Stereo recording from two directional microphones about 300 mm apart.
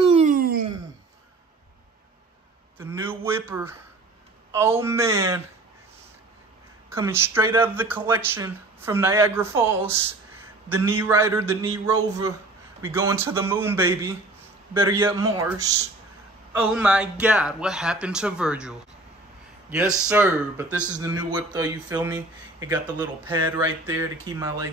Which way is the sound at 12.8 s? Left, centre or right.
Centre.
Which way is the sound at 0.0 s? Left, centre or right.
Right.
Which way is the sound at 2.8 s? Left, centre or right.
Centre.